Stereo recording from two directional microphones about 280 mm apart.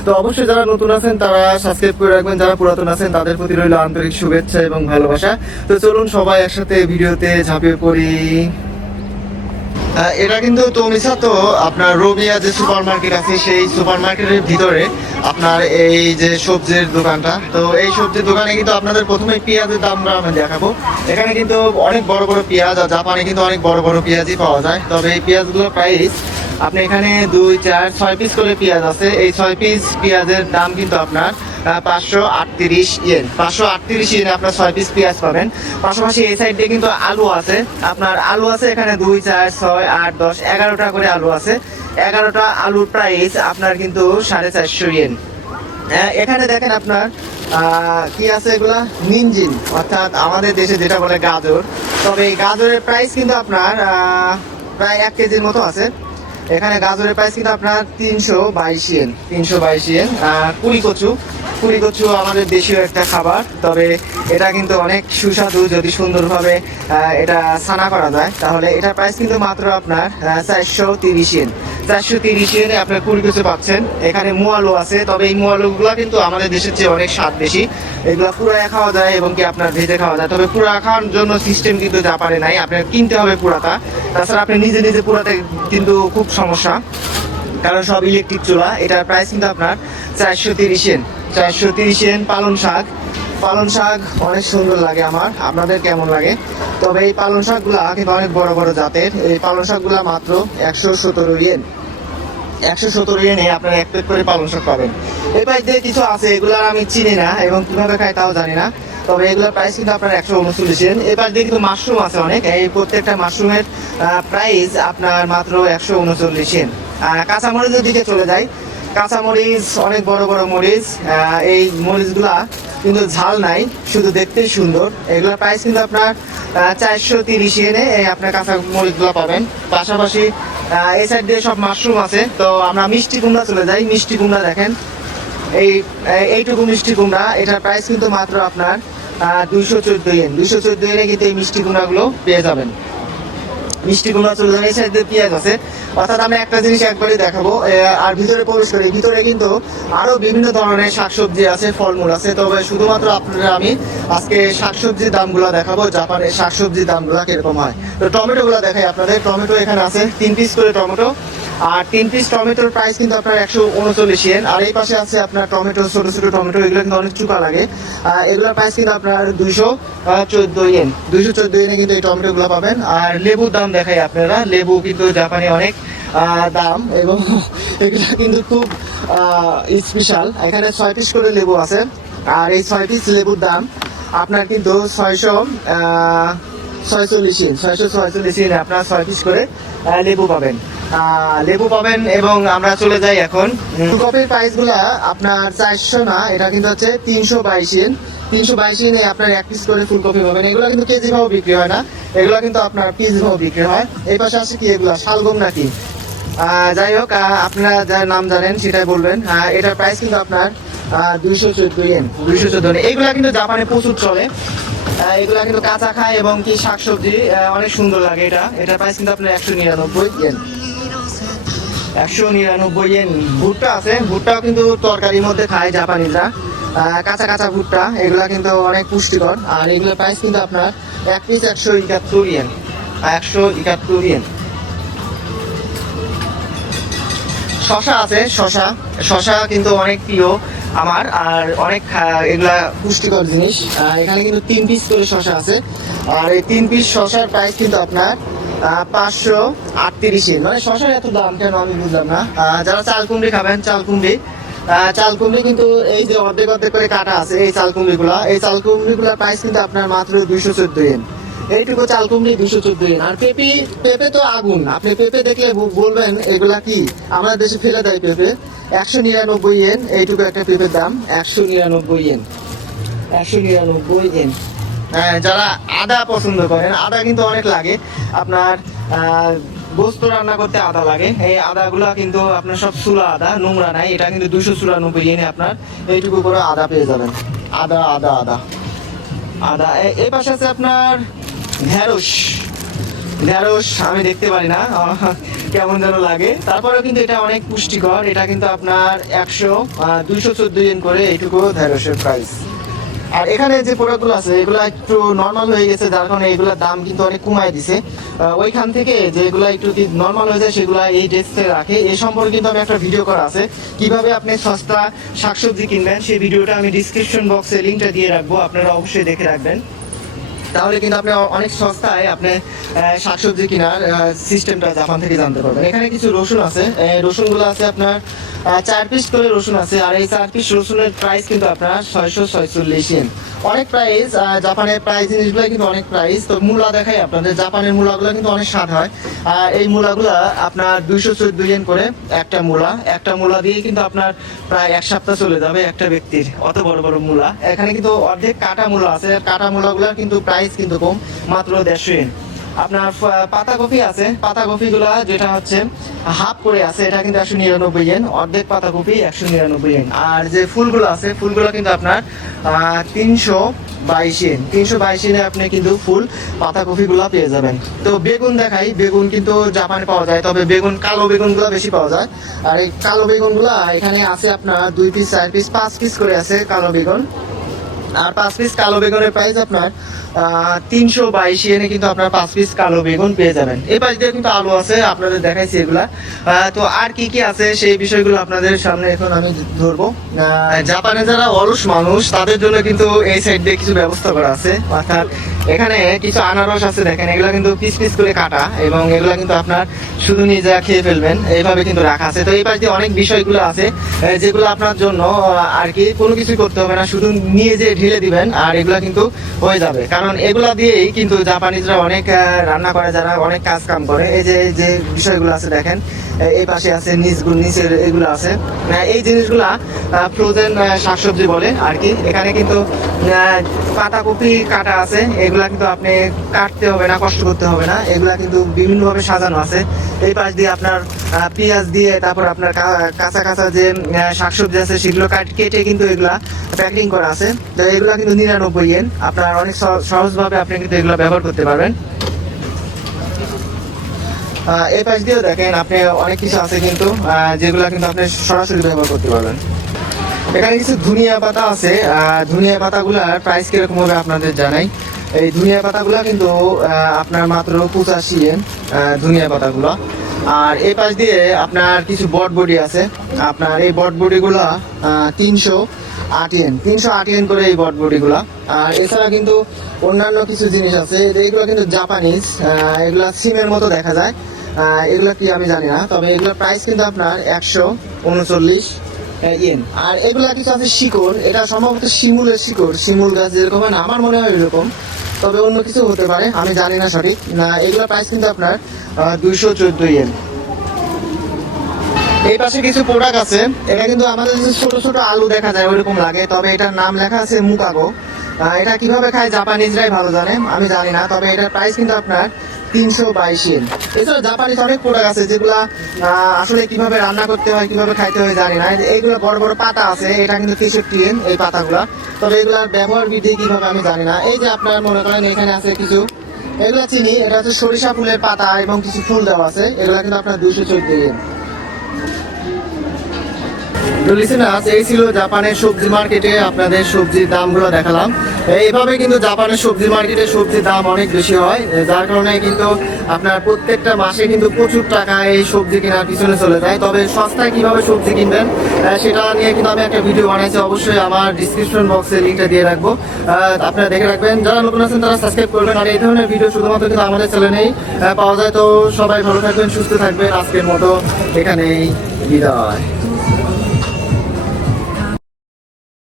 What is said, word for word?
তো অবশ্যই যারা নতুন আছেন তারা সাবস্ক্রাইব করে রাখবেন, যারা পুরাতন আছেন তাদের প্রতি রইল আন্তরিক শুভেচ্ছা এবং ভালোবাসা। তো চলুন সবাই একসাথে ভিডিওতে ঝাঁপিয়ে পড়ি। এটা কিন্তু তমিসা, তো আপনার রবিয়া যে সুপার মার্কেট আছে সেই সুপার মার্কেটের ভিতরে আপনার এই যে সবজির দোকানটা। তো এই সবজির দোকানে কিন্তু আপনাদের প্রথমে পেঁয়াজের দামটা আমি দেখাবো। এখানে কিন্তু অনেক বড় বড় পেঁয়াজ, আর জাপানে কিন্তু অনেক বড় বড় পেঁয়াজই পাওয়া যায়। তবে এই পেঁয়াজগুলোর প্রাইস আপনি এখানে দুই চার ছয় পিস করে পেঁয়াজ আছে। এই ছয় পিস পেঁয়াজের দাম কিন্তু আপনার পাঁচশো আটত্রিশ ইয়েন পাঁচশো আটত্রিশ ইয়েন আপনার ছয় পিস পেঁয়াজ পাবেন। পাশাপাশি এই সাইড দিয়ে কিন্তু আলু আছে, আপনার আলু আছে এখানে দুই চার ছয় আট দশ এগারোটা করে আলু আছে। এগারোটা আলুর প্রাইস আপনার কিন্তু সাড়ে চারশো ইয়েন। হ্যাঁ, এখানে দেখেন আপনার কি আছে, এগুলা নিমজিন, অর্থাৎ আমাদের দেশে যেটা বলে গাজর। তবে এই গাজরের প্রাইস কিন্তু আপনার প্রায় এক কেজির মতো আছে। এখানে গাজরের প্রাইস কিন্তু আপনার তিনশো বাইশ ইয়েন তিনশো বাইশ ইয়েন কুড়ি কচু কুড়ি কচু আমাদের দেশীয় একটা খাবার, তবে এটা কিন্তু অনেক সুস্বাদু যদি সুন্দরভাবে এটা ছানা করা যায়, তাহলে এটার প্রাইস কিন্তু মাত্র আপনার চারশো তিরিশ ইয়েন চারশো তিরিশ ইয়েনে আপনার কুড়ি কচু পাচ্ছেন। এখানে মোয়ালো আছে, তবে এই মোয়ালোগুলো কিন্তু আমাদের দেশের চেয়ে অনেক স্বাদ বেশি। এগুলো পুরায় খাওয়া যায় এবং কি আপনার ভেজে খাওয়া যায়, তবে পুরা খাওয়ার জন্য সিস্টেম কিন্তু জাপানে নাই, আপনার কিনতে হবে পুরাটা। তাছাড়া আপনি নিজে নিজে পুরাতে কিন্তু খুব সমস্যা, কারণ সব ইলেকট্রিক চুলা। এটার প্রাইস কিন্তু আপনার চারশো তিরিশ ইয়েন চারশো তিরিশ ইয়েন পালং শাক পালং শাক অনেক সুন্দর লাগে আমার, আপনাদের কেমন লাগে? তবে এই পালং শাকগুলা কিন্তু অনেক বড় বড় জাতের। এই পালং শাকগুলা মাত্র একশো সতেরো ইয়েন একশো সতেরো ইয়েনে আপনার এক প্লেট করে পালং শাক পাবেন। এই পাশ দিয়ে কিছু আছে, এগুলো আমি চিনি না এবং কিভাবে খাই তাও জানি না, তবে এগুলোর প্রাইস কিন্তু আপনার একশো উনচল্লিশ ইয়েন। এবার দিয়ে কিন্তু মাশরুম আছে অনেক, এই প্রত্যেকটা মাশরুমের প্রাইস আপনার মাত্র একশো উনচল্লিশ ইয়েন। কাঁচামরিচের দিকে চলে যাই, কাঁচামরিচ অনেক বড় বড় মরিচ। এই মরিচগুলা কিন্তু ঝাল নাই, শুধু দেখতেই সুন্দর। এগুলোর প্রাইস কিন্তু আপনার চারশো তিরিশ ইয়েনে এই আপনার কাঁচা মরিচগুলো পাবেন। পাশাপাশি এই সাইড দিয়ে সব মাশরুম আছে। তো আমরা মিষ্টি কুমড়া চলে যাই। মিষ্টি কুমড়া দেখেন, এই এইটুকু মিষ্টি কুমড়া, এটার প্রাইস কিন্তু মাত্র আপনার দুইশো চোদ্দ ইয়েন দুইশো চোদ্দ ইয়েনে কিন্তু এই মিষ্টি কুমড়াগুলো পেয়ে যাবেন। মিষ্টি কুমড়া চলে যাবে। এই সাইডে পেঁয়াজ আছে, অর্থাৎ আমরা একটা জিনিস একবারই দেখাবো আর ভিতরে প্রবেশ করি। ভিতরে কিন্তু আরো বিভিন্ন ধরনের শাকসবজি আছে, ফলমূল আছে, তবে শুধুমাত্র আপনারা আমি আজকে শাকসবজির দামগুলো দেখাবো, জাপানের শাকসবজির দামগুলো কিরকম হয়। তো টমেটোগুলো দেখাই আপনাদের। টমেটো এখানে আছে তিন পিস করে টমেটো, আর তিন পিস টমেটোর প্রাইস কিন্তু আপনার একশো উনচল্লিশ ইয়েন। আর এই পাশে আছে আপনার টমেটো, ছোট ছোট টমেটো, এগুলো কিন্তু অনেক চুকা লাগে। এগুলোর প্রাইস কিন্তু আপনার দুইশো চোদ্দ ইয়েন দুইশো চোদ্দ ইয়েনে কিন্তু এই টমেটোগুলো পাবেন। আর লেবুর দাম দেখাই আপনারা। লেবু কিন্তু জাপানে অনেক দাম এবং এগুলো কিন্তু খুব স্পেশাল। এখানে ছয় পিস করে লেবু আছে, আর এই ছয় পিস লেবুর দাম আপনার কিন্তু ছয়শো ছয়চল্লিশ ইয়েন ছয়শো ছয়চল্লিশ ইয়েনে আপনার ছয় পিস করে লেবু পাবেন লেবু পাবেন এবং আমরা চলে যাই এখন ফুলকপির প্রাইস গুলা আপনার চারশো না, এটা কিন্তু হচ্ছে তিনশো বাইশ ইয়েন তিনশো বাইশ ইয়েনে আপনার এক পিস করে ফুলকপি পাবেন। এগুলো কিন্তু কেজি ভাবে বিক্রি হয় না, এগুলো কিন্তু আপনার পিস ভাবে বিক্রি হয়। এই পাশে আছে কি, এগুলা শালগম নাকি যাই হোক, আপনারা যার নাম জানেন সেটাই বলবেন। এটার প্রাইস কিন্তু আপনার দুইশো চোদ্দ ইয়েন দুইশো চোদ্দ এইগুলা কিন্তু জাপানে প্রচুর চলে। এগুলা কিন্তু কাঁচা খায় এবং কি শাকসবজি অনেক সুন্দর লাগে। এটা এটার প্রাইস কিন্তু আপনার একশো নিরানব্বই ইয়েন একশো নিরানব্বই ইয়েন। ভুট্টা আছে, ভুট্টাও কিন্তু তরকারির মধ্যে খায় জাপানিরা, কাঁচা কাঁচা ভুট্টা, এগুলা কিন্তু অনেক পুষ্টিকর। আর এগুলোর প্রাইস কিন্তু আপনার এক পিস একশো একাত্তর ইয়েন একশো একাত্তর ইয়েন। শশা আছে, শশা শশা কিন্তু অনেক প্রিয় আমার, আর অনেক এগুলা পুষ্টিকর জিনিস। এখানে কিন্তু তিন পিস করে শশা আছে, আর এই তিন পিস শশার প্রাইস কিন্তু আপনার পাঁচশো আটত্রিশ ইয়েন। মানে শশার এত দাম কেন আমি বুঝলাম না। যারা চাল কুমড়ি খাবেন, চাল কুমড়ি চাল কুমড়ি কিন্তু এই যে অর্ধেক অর্ধেক করে কাটা আছে এই চাল কুমড়ি গুলা, এই চাল কুমড়ি গুলার প্রাইস কিন্তু আপনার মাত্র দুইশো চোদ্দ ইয়েন। এইটুকু চাল কুমড়ি দুইশো চোদ্দ ইয়েন। আর পেঁপে পেঁপে তো আগুন, আপনি পেঁপে দেখলে বলবেন এগুলা কি, আমাদের দেশে ফেলে দেয় পেঁপে। একশো নিরানব্বই ইয়েন এইটুকু একটা পেঁপের দাম, একশো নিরানব্বই ইয়েন একশো নিরানব্বই ইয়েন। যারা আদা পছন্দ করেন, আদা কিন্তু অনেক লাগে আপনার, গোস্ত রান্না করতে আদা লাগে। এই আদাগুলা কিন্তু আপনার সব চুলা আদা, নোংরা নাই। এটা কিন্তু দুশো চুরানব্বই ইয়েনে আপনার এইটুকু করে আদা পেয়ে যাবেন। আদা আদা আদা আদা এই পাশে আছে আপনার ঢ্যাঁড়স ঢ্যাঁড়স আমি দেখতে পারি না, কেমন যেন লাগে। তারপরেও কিন্তু এটা অনেক পুষ্টিকর। এটা কিন্তু আপনার একশো দুইশো চোদ্দ দিন করে এইটুকু ঢ্যাঁড়সের প্রাইস। আর এখানে যে প্রোডাক্টগুলো আছে এগুলো একটু নর্মাল হয়ে গেছে, যার কারণে এগুলোর দাম কিন্তু অনেক কমায় দিছে। ওইখান থেকে যেগুলো একটু নর্মাল হয়ে যায় সেগুলো এই ডেস্কে রাখে। এই সম্পর্কে কিন্তু আমি একটা ভিডিও করা আছে, কিভাবে আপনি সস্তা শাকসবজি কিনবেন, সেই ভিডিওটা আমি ডিসক্রিপশন বক্সে লিঙ্কটা দিয়ে রাখবো, আপনারা অবশ্যই দেখে রাখবেন। তাহলে কিন্তু আপনি অনেক সস্তায় আপনি শাকসবজি কেনার সিস্টেমটা জাপান থেকে জানতে পারবেন। এখানে কিছু রসুন আছে, রসুনগুলো আছে আপনার চার পিস করে রসুন আছে। আর এই চার পিস রসুনের প্রাইস কিন্তু আপনার ছয়শো ছয়চল্লিশ ইয়েন, অনেক প্রাইস। জাপানের প্রাইস জিনিসগুলো কিন্তু অনেক প্রাইস। তো মূলা দেখাই আপনাদের, জাপানের মূলাগুলো কিন্তু অনেক স্বাদ হয়। এই মূলাগুলো আপনার দুইশো চোদ্দ ইয়েন করে একটা মূলা। একটা মূলা দিয়ে কিন্তু আপনার প্রায় এক সপ্তাহ চলে যাবে একটা ব্যক্তির, অত বড় বড় মূলা। এখানে কিন্তু অর্ধেক কাটা মূলা আছে, কাটা মূলাগুলোর কিন্তু প্রাইস কিন্তু কম, মাত্র দেড়শো ইয়েন। আপনার পাতাকপি আছে, পাতাকপিগুলা যেটা হচ্ছে হাফ করে আছে, এটা কিন্তু একশো নিরানব্বই ইয়েন, অর্ধেক পাতাকপি একশো নিরানব্বই ইয়েন। আর যে ফুলগুলো আছে ফুলগুলো কিন্তু আপনার তিনশো বাইশ ইয়েন, তিনশো বাইশ ইয়েনে আপনি কিন্তু ফুল পাতাকপিগুলো পেয়ে যাবেন। তো বেগুন দেখাই, বেগুন কিন্তু জাপানে পাওয়া যায়, তবে বেগুন কালো বেগুনগুলো বেশি পাওয়া যায়। আর এই কালো বেগুনগুলো এখানে আছে আপনার দুই পিস চার পিস পাঁচ পিস করে আছে কালো বেগুন। আর পাঁচ পিস কালো বেগুনের প্রাইস আপনার তিনশো বাইশ ইয়েনে কিন্তু আপনার পাঁচ পিস কালো বেগুন পেয়ে যাবেন। এই পাশ দিয়ে কিন্তু আলু আছে, আপনাদের দেখাইছি এগুলা। তো আর কি কি আছে সেই বিষয়গুলো আপনাদের সামনে এখন আমি ধরবো। জাপানে যারা অলস মানুষ তাদের জন্য কিন্তু এই সাইড দিয়ে কিছু ব্যবস্থা করা আছে, অর্থাৎ এখানে কিছু আনারস আছে, দেখেন এগুলা কিন্তু পিস পিস করে কাটা, এবং এগুলা কিন্তু আপনার শুধু নিজে খেয়ে ফেলবেন এইভাবে কিন্তু রাখা আছে। তো এই পাশ দিয়ে অনেক বিষয়গুলো আছে যেগুলো আপনার জন্য আর কি কোনো কিছু করতে হবে না, শুধু নিয়ে যে ঢেলে দিবেন আর এগুলা কিন্তু হয়ে যাবে। কারণ এগুলা দিয়েই কিন্তু জাপানিজরা অনেক রান্না করে, যারা অনেক কাজ কাম করে। এই যে যে বিষয়গুলো আছে দেখেন, এই পাশে আছে নিচগুলো, নিচের এগুলো আছে, এই জিনিসগুলা ফ্রোজেন শাকসবজি বলে আর কি। এখানে কিন্তু পাতাকপি কাটা আছে, এগুলা কিন্তু আপনি কাটতে হবে না, কষ্ট করতে হবে না, এগুলা কিন্তু বিভিন্নভাবে সাজানো আছে। এই পাশ দিয়ে আপনার পেঁয়াজ দিয়ে, তারপর আপনার কাঁচা কাঁচা যে শাকসবজি আছে সেগুলো কেটে কিন্তু এগুলা প্যাকিং করা আছে। তো এগুলা কিন্তু নিরানব্বই ইয়েন, আপনার অনেক সহজভাবে আপনি কিন্তু এগুলো ব্যবহার করতে পারবেন। এই পাশ দিয়েও দেখেন আপনি অনেক কিছু আছে কিন্তু যেগুলো কিন্তু আপনি সরাসরি ব্যবহার করতে পারবেন। এখানে কিছু ধনিয়া পাতা আছে, ধনিয়া পাতাগুলার প্রাইস কিরকম হবে আপনাদের জানাই। এই ধনিয়া পাতাগুলা কিন্তু আপনার মাত্র পঁচাশি ইয়েন ধনিয়া পাতাগুলো। আর এই পাশ দিয়ে আপনার কিছু বটবডি আছে, আপনার এই বটবডিগুলা তিনশো আট ইয়েন, তিনশো আট ইয়েন করে এই বটবডিগুলা। আর এছাড়া কিন্তু অন্যান্য কিছু জিনিস আছে, এইগুলো কিন্তু জাপানিজ, এগুলা সিমের মতো দেখা যায়, এগুলো কি আমি জানি না, তবে এগুলোর প্রাইস কিন্তু আপনার একশো উনচল্লিশ ইয়েন। আর এগুলা কিছু আছে শিকড়, এটা সম্ভবত শিমুলের শিকড়, শিমুল গাছ যেরকম হয় না, আমার মনে হয় এরকম, তবে অন্য কিছু হতে পারে, আমি জানি না সঠিক না। এগুলোর প্রাইস কিন্তু আপনার দুইশো চোদ্দ ইয়েন। এই পাশে কিছু প্রোডাক্ট আছে, এটা কিন্তু আমাদের যে ছোট ছোট আলু দেখা যায় ওইরকম লাগে, তবে এটার নাম লেখা আছে মুকাগো। এটা কিভাবে খায় জাপানিজরাই ভালো জানে, আমি জানি না, তবে এটার প্রাইস কিন্তু আপনার তিনশো বাইশ ইয়েন। এছাড়া জাপানিজ অনেক প্রোডাক্ট আছে যেগুলা আসলে কিভাবে রান্না করতে হয়, কিভাবে খাইতে হয় জানি না। এইগুলো বড় বড় পাতা আছে, এটা কিন্তু তেষট্টি ইয়েন এই পাতাগুলা, তবে এগুলার ব্যবহার বিধি কিভাবে আমি জানি না। এই যে আপনার মনে করেন এখানে আছে কিছু, এগুলা চিনি, এটা হচ্ছে সরিষা ফুলের পাতা এবং কিছু ফুল দেওয়া আছে, এগুলা কিন্তু আপনার দুইশো চোদ্দ ইয়েন। তো লিসেনার্স, এই ছিল জাপানের সবজি মার্কেটে আপনাদের সবজির দামগুলো দেখালাম। এইভাবে কিন্তু জাপানের সবজি মার্কেটে সবজির দাম অনেক বেশি হয়, যার কারণে কিন্তু আপনার প্রত্যেকটা মাসে কিন্তু প্রচুর টাকা এই সবজি কেনার পিছনে চলে যায়। তবে সস্তায় কিভাবে সবজি কিনবেন সেটা নিয়ে কিন্তু আমি একটা ভিডিও বানাইছি, অবশ্যই আমার ডিসক্রিপশন বক্সে লিঙ্কটা দিয়ে রাখবো, আপনারা দেখে রাখবেন। যারা নতুন আছেন তারা সাবস্ক্রাইব করবেন। আর এই ধরনের ভিডিও শুধুমাত্র কিন্তু আমাদের চ্যানেলেই পাওয়া যায়। তো সবাই ভালো থাকবেন, সুস্থ থাকবেন। আজকের মতো এখানেই বিদায়।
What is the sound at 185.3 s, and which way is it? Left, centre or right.
Speech, centre.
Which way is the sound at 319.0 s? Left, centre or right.
Left.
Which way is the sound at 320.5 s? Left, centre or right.
Centre.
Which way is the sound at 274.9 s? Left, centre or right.
Centre.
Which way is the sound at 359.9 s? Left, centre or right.
Centre.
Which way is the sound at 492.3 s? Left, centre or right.
Centre.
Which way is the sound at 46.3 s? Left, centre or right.
Centre.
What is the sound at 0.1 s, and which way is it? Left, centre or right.
Speech, centre.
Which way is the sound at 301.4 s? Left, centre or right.
Centre.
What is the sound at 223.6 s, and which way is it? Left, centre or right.
Speech, centre.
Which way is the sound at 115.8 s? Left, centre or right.
Centre.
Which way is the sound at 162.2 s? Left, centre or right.
Centre.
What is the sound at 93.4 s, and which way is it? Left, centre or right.
A man's voice, centre.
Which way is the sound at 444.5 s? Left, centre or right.
Centre.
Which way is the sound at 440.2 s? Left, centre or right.
Centre.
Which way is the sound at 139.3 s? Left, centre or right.
Centre.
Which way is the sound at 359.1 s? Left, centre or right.
Left.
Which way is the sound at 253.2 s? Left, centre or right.
Centre.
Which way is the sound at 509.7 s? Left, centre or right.
Centre.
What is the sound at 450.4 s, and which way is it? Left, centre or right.
Speech, centre.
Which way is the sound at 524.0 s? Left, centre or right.
Centre.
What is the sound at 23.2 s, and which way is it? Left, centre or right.
Speech, centre.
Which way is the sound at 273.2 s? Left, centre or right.
Right.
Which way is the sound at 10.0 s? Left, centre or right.
Centre.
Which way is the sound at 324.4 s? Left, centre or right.
Left.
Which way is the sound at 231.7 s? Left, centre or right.
Centre.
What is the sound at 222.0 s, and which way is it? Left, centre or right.
A man's voice, left.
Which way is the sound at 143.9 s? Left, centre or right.
Centre.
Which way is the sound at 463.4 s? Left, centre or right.
Centre.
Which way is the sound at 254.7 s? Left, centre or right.
Centre.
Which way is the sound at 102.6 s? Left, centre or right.
Centre.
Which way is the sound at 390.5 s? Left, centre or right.
Centre.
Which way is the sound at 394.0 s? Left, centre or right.
Centre.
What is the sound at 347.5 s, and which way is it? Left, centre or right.
A woman's voice, centre.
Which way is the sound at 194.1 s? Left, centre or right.
Centre.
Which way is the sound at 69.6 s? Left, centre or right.
Centre.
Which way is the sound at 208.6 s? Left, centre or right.
Centre.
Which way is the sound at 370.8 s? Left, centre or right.
Centre.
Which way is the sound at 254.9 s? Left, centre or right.
Centre.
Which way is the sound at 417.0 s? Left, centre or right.
Centre.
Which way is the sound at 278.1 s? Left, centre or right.
Centre.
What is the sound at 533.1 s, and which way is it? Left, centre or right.
Speech, centre.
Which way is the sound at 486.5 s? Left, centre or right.
Centre.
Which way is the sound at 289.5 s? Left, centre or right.
Left.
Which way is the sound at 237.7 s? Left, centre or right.
Centre.